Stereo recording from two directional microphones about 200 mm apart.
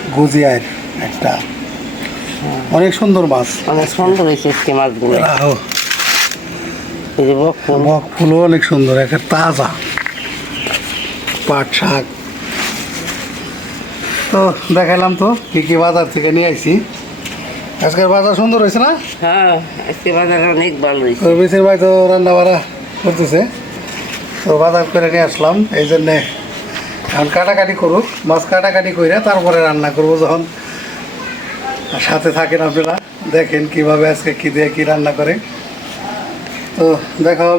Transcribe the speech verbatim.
গুজিয়ার একটা অনেক সুন্দর মাছ, অনেক সুন্দর হয়েছে আজকে মাছগুলো। এই যে বকফুল, বকফুলও অনেক সুন্দর, একটা তাজা পাট শাক। তো দেখালাম তো কি কি বাজার থেকে নিয়ে আইছি। আজকের বাজার সুন্দর হয়েছে না? হ্যাঁ, আজকে বাজার অনেক ভালো হয়েছে। বিশের ভাই তো রান্না বাড়া করতেছে, তো বাজার করে নিয়ে আসলাম। এই জন্যে এখন কাটাকাটি করুক, মাছ কাটাকাটি করে তারপরে রান্না করবো। যখন সাথে থাকেন আপনারা, দেখেন কিভাবে আজকে কী দিয়ে কী রান্না করে। তো দেখা হবে।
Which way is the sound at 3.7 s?
20° left (ahead or behind).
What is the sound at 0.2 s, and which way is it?
Speech, 10° right (ahead or behind).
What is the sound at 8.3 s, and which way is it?
Speech, 5° right (ahead or behind).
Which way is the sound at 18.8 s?
50° left (ahead or behind).